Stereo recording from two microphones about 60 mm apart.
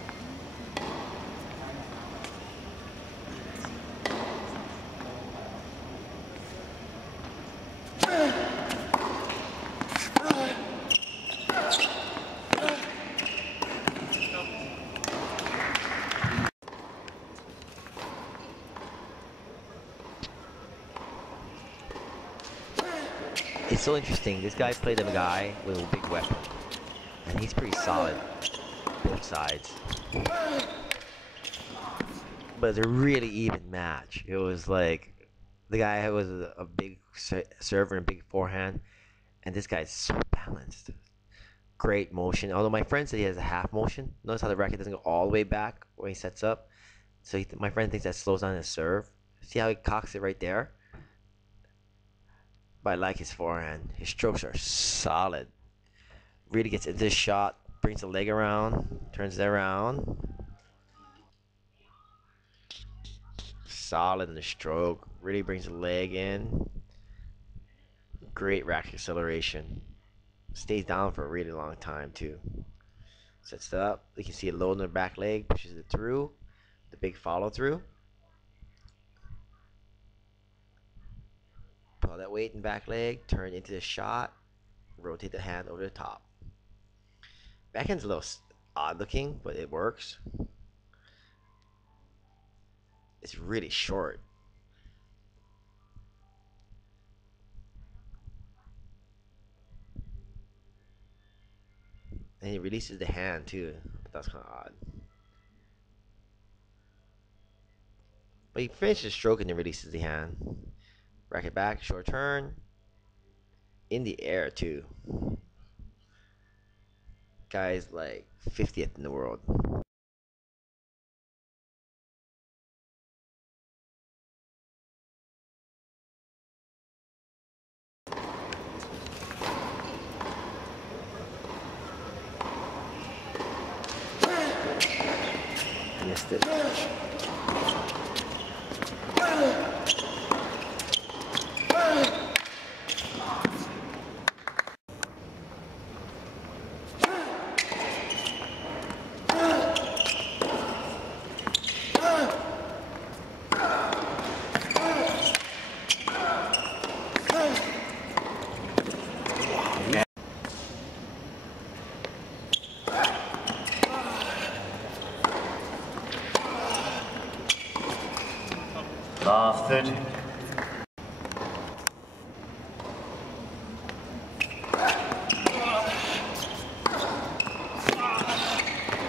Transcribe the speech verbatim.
It's so interesting. This guy played a guy with a big weapon, and he's pretty solid, both sides. But it's a really even match. It was like the guy was a, a big server and a big forehand, and this guy's so balanced. Great motion. Although my friend said he has a half motion. Notice how the racket doesn't go all the way back when he sets up. So he th my friend thinks that slows down his serve. See how he cocks it right there? But I like his forehand. His strokes are solid. Really gets into this shot, brings the leg around, turns it around. Solid in the stroke. Really brings the leg in. Great racket acceleration. Stays down for a really long time too. Sets it up. You can see it low in the back leg, pushes it through. The big follow through. Pull that weight in back leg, turn into the shot, rotate the hand over the top. Backhand's a little odd looking, but it works. It's really short. And he releases the hand too, but that's kind of odd. But he finishes the stroke and then releases the hand. Racket back, short turn. In the air too. Guy's like fiftieth in the world. Missed it. Bastard.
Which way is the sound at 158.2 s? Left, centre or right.
Left.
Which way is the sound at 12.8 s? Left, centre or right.
Left.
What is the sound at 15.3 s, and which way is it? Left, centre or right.
Applause, centre.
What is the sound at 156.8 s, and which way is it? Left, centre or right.
Basketball bounce, centre.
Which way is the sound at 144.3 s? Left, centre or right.
Left.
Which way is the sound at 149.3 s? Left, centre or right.
Centre.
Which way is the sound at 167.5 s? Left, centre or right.
Centre.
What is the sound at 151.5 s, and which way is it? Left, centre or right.
Basketball bounce, left.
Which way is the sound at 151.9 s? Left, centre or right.
Centre.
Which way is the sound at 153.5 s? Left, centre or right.
Left.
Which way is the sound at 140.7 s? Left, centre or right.
Centre.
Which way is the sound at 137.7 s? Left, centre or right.
Centre.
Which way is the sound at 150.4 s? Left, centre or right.
Left.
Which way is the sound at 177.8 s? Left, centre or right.
Centre.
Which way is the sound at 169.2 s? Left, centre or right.
Centre.